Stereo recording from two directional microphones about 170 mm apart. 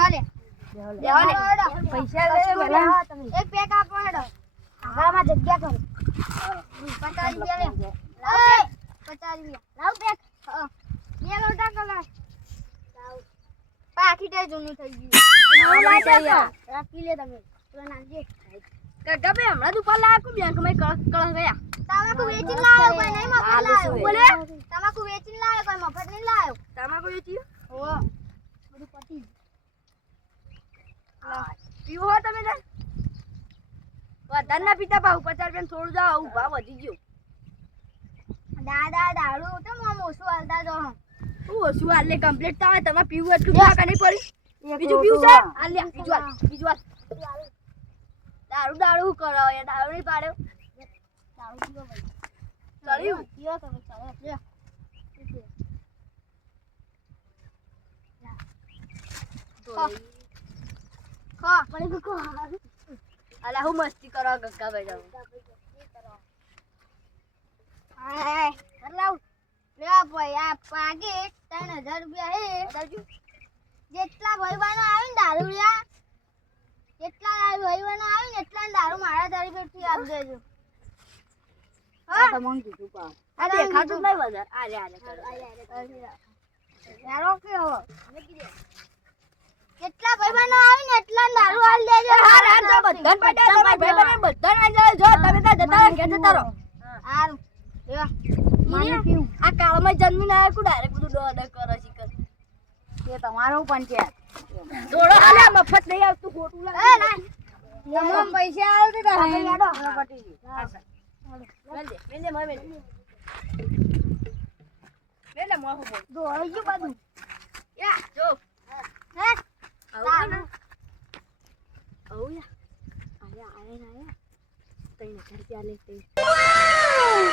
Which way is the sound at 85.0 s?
20° right (ahead or behind).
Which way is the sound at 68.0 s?
10° right (ahead or behind).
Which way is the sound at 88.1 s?
10° right (ahead or behind).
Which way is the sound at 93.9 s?
40° right (ahead or behind).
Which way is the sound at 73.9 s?
20° right (ahead or behind).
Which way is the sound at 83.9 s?
35° right (ahead or behind).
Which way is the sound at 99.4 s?
30° right (ahead or behind).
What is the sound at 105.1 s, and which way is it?
Speech, 50° right (ahead or behind).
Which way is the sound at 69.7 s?
10° right (ahead or behind).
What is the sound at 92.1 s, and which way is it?
Speech, 35° right (ahead or behind).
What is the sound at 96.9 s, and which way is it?
Speech, 15° right (ahead or behind).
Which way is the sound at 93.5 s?
20° right (ahead or behind).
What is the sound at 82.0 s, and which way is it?
A child's voice, 20° right (ahead or behind).